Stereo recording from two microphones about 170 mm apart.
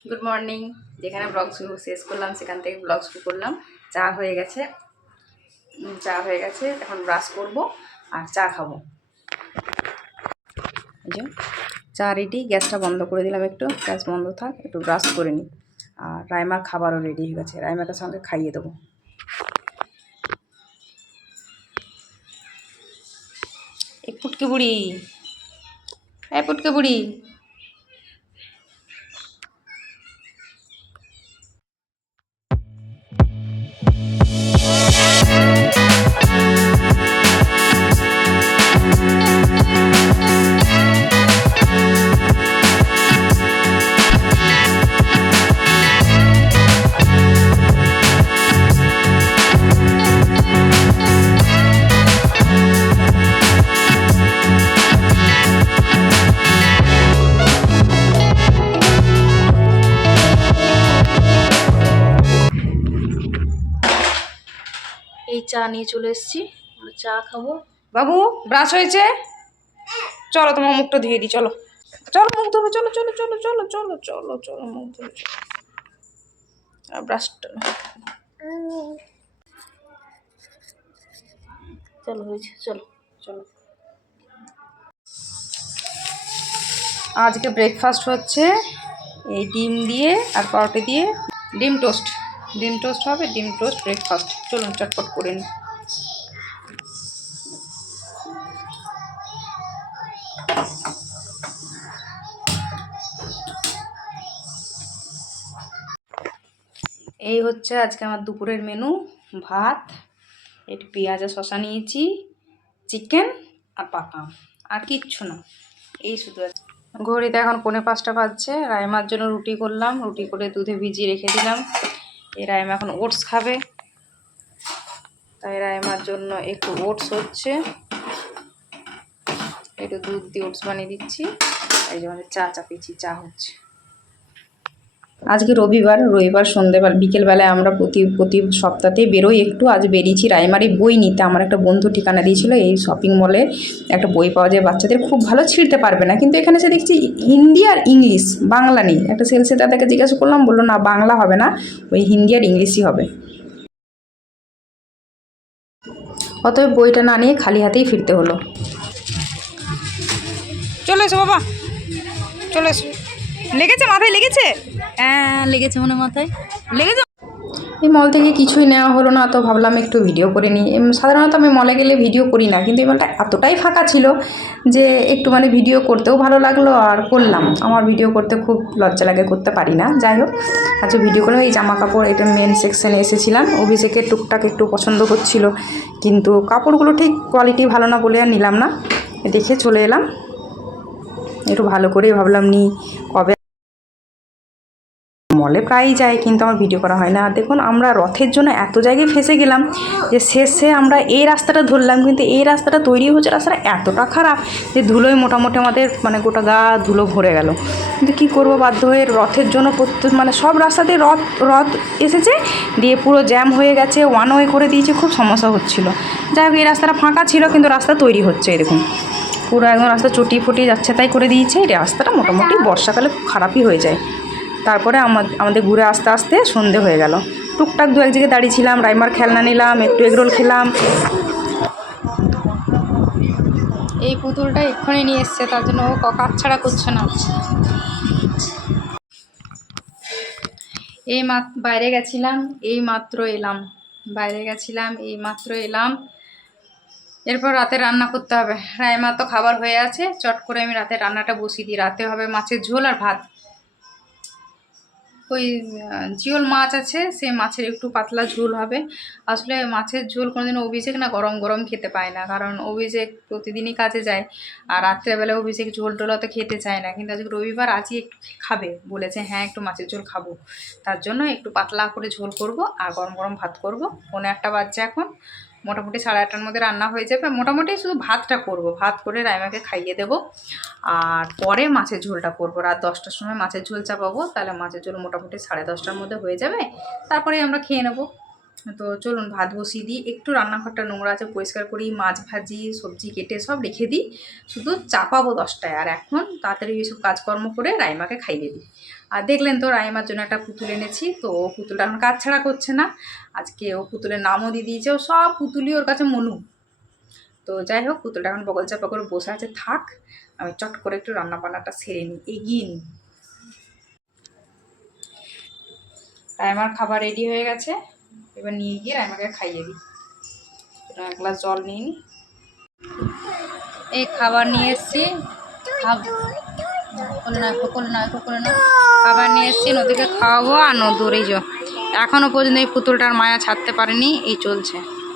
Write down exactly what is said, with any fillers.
Good morning যেখানে blog শুরু শেষ করলাম সেখান থেকে ব্লগ শুরু করলাম। চা হয়ে গেছে চা হয়ে গেছে এখন ব্রাশ করব আর চা খাবো। যে চা রেডি, গ্যাসটা বন্ধ করে দিলাম, একটু গ্যাস বন্ধ থাক, একটু ব্রাশ করে নিই। আর রাইমার খাবারও রেডি হয়ে গেছে, রাইমাকে সঙ্গে খাইয়ে দেবো। এক পুটকে বুড়ি এ পুটকে বুড়ি চা নিয়ে চলে এসেছি, চা খাবো। বাবু ব্রাশ হয়েছে, চলো তোমার মুখটা ধুয়ে দিই, চলো চলো মুখ ধোবে, চলো চলো চলো চলো চলো চলো চলো মুখ ধোবে, ব্রাশটা চলো হয়েছে, চলো চলো। আজকে ব্রেকফাস্ট হচ্ছে এই ডিম দিয়ে আর পাউরুটি দিয়ে ডিম টোস্ট, ডিম টোস্ট হবে, ডিম টোস্ট ব্রেকফাস্ট। চলুন চটপট করে নিই। এই হচ্ছে আজকে আমার দুপুরের মেনু। ভাত, একটু পেঁয়াজ আর শসা নিয়েছি, চিকেন আর পাকা, আর কিচ্ছু না। এই শুধু ঘড়িতে এখন পৌনে পাঁচটা বাজছে। রাইমার জন্য রুটি করলাম, রুটি করে দুধে ভিজিয়ে রেখে দিলাম। এই রাইমা এখন ওটস খাবে, তাই রাইমার জন্য একটু ওটস হচ্ছে, একটু দুধ দিয়ে ওটস বানিয়ে দিচ্ছি। এই যে চা চাপিয়েছি, চা হচ্ছে। আজকে রবিবার, রবিবার সন্ধ্যেবেলা বিকেলবেলায় আমরা প্রতি প্রতি সপ্তাহে বেরোই একটু। আজ বেরিয়েছি রাইমার এই বই নিতে। আমার একটা বন্ধু ঠিকানা দিয়েছিল, এই শপিং মলে একটা বই পাওয়া যায় বাচ্চাদের, খুব ভালো, ছিঁড়তে পারবে না। কিন্তু এখানে সে দেখছি হিন্দি আর ইংলিশ, বাংলা নেই। একটা সেলসে দাদাকে জিজ্ঞাসা করলাম, বললো না বাংলা হবে না, ওই হিন্দি আর ইংলিশই হবে। অতএব বইটা না নিয়ে খালি হাতেই ফিরতে হলো। চলে এসো বাবা, চলে এসো। লেগেছে মাথায়, লেগেছে? হ্যাঁ লেগেছে, মনে মাথায় লেগেছে। এই মল থেকে কিছুই নেওয়া হলো না, তো ভাবলাম একটু ভিডিও করে নিই। সাধারণত আমি মলে গেলে ভিডিও করি না, কিন্তু এই মলটা এতটাই ফাঁকা ছিল যে একটু মানে ভিডিও করতেও ভালো লাগলো, আর করলাম। আমার ভিডিও করতে খুব লজ্জা লাগে, করতে পারি না, যাই হোক আচ্ছা ভিডিও করলাম। এই জামা কাপড়, এটা মেন সেকশানে এসেছিলাম, অভিষেকের টুকটাক একটু পছন্দ করছিল। কিন্তু কাপড়গুলো ঠিক কোয়ালিটি ভালো না বলে আর নিলাম না, দেখে চলে এলাম। একটু ভালো করে ভাবলাম নি কবে মলে প্রায়ই যায়, কিন্তু আমার ভিডিও করা হয় না। আর দেখুন আমরা রথের জন্য এত জায়গায় ফেসে গেলাম যে শেষে আমরা এই রাস্তাটা ধরলাম, কিন্তু এই রাস্তাটা তৈরি হচ্ছে রাস্তাটা এতটা খারাপ যে ধুলোয় মোটামুটি আমাদের মানে গোটা গা ধুলো ভরে গেল। কিন্তু কী করবো, বাধ্য হয়ে রথের জন্য প্রত্যেক মানে সব রাস্তাতেই রথ রথ এসেছে, দিয়ে পুরো জ্যাম হয়ে গেছে, ওয়ান ওয়ে করে দিয়েছে, খুব সমস্যা হচ্ছিলো। যাই হোক এই রাস্তাটা ফাঁকা ছিল, কিন্তু রাস্তা তৈরি হচ্ছে, এরকম পুরো একদম রাস্তা চটি ফটি যাচ্ছে তাই করে দিয়েছে। এই রাস্তাটা মোটামুটি বর্ষাকালে খুব খারাপই হয়ে যায়। তারপরে আমাদের ঘুরে আসতে আসতে সন্ধে হয়ে গেল। টুকটাক দু এক জায়গায় দাঁড়িয়েছিলাম, রাইমার খেলনা নিলাম, একটু এগরোল খেলাম। এই পুতুলটা এক্ষুনি নিয়ে এসছে, তার জন্য ও কাজ ছাড়া করছে না। এই মাত্র বাইরে গেছিলাম, এই মাত্র এলাম, বাইরে গেছিলাম এই মাত্র এলাম। এরপর রাতে রান্না করতে হবে। রাইমা তো খাবার হয়ে আছে, চট করে আমি রাতে রান্নাটা বসিয়ে দিই। রাতে হবে মাছের ঝোল আর ভাত। ওই জিওল মাছ আছে, সেই মাছের একটু পাতলা ঝোল হবে। আসলে মাছের ঝোল কোনোদিন অভিষেক না গরম গরম খেতে পায় না, কারণ অভিষেক প্রতিদিনই কাজে যায়, আর রাত্রেবেলা অভিষেক ঝোল টোলা তো খেতে চায় না। কিন্তু আজকে রবিবার, আজই একটু খাবে বলেছে, হ্যাঁ একটু মাছের ঝোল খাবো, তার জন্য একটু পাতলা করে ঝোল করব আর গরম গরম ভাত করব। পৌনে একটা বাজছে এখন, মোটামুটি সাড়ে আটটার মধ্যে রান্না হয়ে যাবে। মোটামুটি শুধু ভাতটা করব, ভাত করে রাইমাকে খাইয়ে দেব, আর পরে মাছের ঝোলটা করব। রাত দশটার সময় মাছের ঝোল চাপাবো, তাহলে মাছের ঝোল মোটামুটি সাড়ে দশটার মধ্যে হয়ে যাবে, তারপরে আমরা খেয়ে নেব। তো চলুন ভাত বসিয়ে দিই। একটু রান্নাঘরটা নোংরা আছে, পরিষ্কার করি, মাছ ভাজি সবজি কেটে সব রেখে দিই, শুধু চাপাবো দশটায়। আর এখন তাড়াতাড়ি এইসব কাজকর্ম করে রাইমাকে খাইয়ে দিই। আর দেখলেন তো রাইমার জন্য একটা পুতুল এনেছি, তো ও পুতুলটা এখন কাজ ছাড়া করছে না। আজকে ও পুতুলের নামও দিয়ে দিয়েছে, ও সব পুতুলই ওর কাছে মনু। তো যাই হোক পুতুলটা এখন বগল চাপা করে বসে আছে, থাক আমি চট করে একটু রান্না বান্নাটা সেরে নিই, এগিয়ে নিই। রাইমার খাবার রেডি হয়ে গেছে, এবার নিয়ে গিয়ে রাইমাকে খাইয়ে দিই। এক গ্লাস জল নিয়ে নিই। এই খাবার নিয়ে এসছি, খাবার নিয়ে এসছি, নদীকে খাওয়াবো। আর নদুর এই যে এখনও পর্যন্ত এই পুতুলটার মায়া ছাড়তে পারেনি, এই চলছে।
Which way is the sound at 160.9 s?
Centre (ahead or behind).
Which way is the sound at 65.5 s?
5° right (ahead or behind).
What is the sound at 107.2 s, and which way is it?
Speech, 10° left (ahead or behind).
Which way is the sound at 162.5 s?
5° right (ahead or behind).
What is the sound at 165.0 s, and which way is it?
Speech, 10° left (ahead or behind).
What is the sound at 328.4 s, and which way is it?
Speech, 50° right (ahead or behind).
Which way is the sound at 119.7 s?
5° left (ahead or behind).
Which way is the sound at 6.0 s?
Centre (ahead or behind).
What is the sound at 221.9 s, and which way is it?
A woman's voice, centre (ahead or behind).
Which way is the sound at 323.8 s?
Centre (ahead or behind).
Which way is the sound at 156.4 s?
25° left (ahead or behind).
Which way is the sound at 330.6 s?
5° right (ahead or behind).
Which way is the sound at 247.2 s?
Centre (ahead or behind).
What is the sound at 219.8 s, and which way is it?
A woman's voice, centre (ahead or behind).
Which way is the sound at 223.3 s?
20° right (ahead or behind).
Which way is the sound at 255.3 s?
5° right (ahead or behind).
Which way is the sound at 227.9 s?
25° right (ahead or behind).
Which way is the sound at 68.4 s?
Centre (ahead or behind).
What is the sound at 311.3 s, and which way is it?
A woman's voice, 5° right (ahead or behind).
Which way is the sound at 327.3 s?
25° right (ahead or behind).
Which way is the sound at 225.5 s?
20° right (ahead or behind).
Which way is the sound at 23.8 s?
Centre (ahead or behind).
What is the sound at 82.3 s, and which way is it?
Speech, centre (ahead or behind).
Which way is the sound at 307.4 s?
10° right (ahead or behind).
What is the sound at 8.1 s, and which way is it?
Speech, centre (ahead or behind).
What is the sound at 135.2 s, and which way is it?
Speech, 25° left (ahead or behind).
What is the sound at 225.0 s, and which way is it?
A woman's voice, 5° right (ahead or behind).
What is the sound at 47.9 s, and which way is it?
Music, centre (ahead or behind).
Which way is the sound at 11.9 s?
Centre (ahead or behind).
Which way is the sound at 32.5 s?
Centre (ahead or behind).